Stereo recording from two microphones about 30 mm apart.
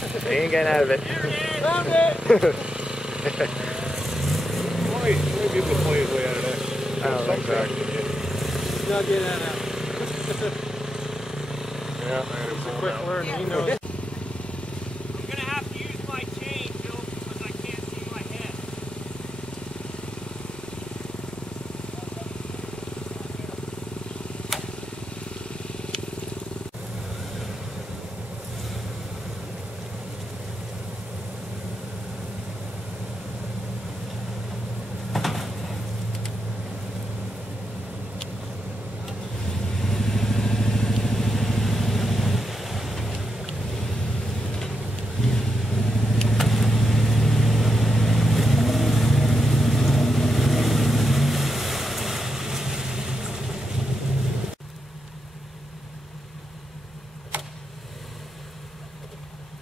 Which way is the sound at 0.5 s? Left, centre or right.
Centre.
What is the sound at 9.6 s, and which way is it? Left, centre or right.
Vehicle, centre.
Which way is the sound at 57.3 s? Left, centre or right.
Right.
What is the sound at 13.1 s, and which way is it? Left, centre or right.
Speech, left.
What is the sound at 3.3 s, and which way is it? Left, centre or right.
Vehicle, right.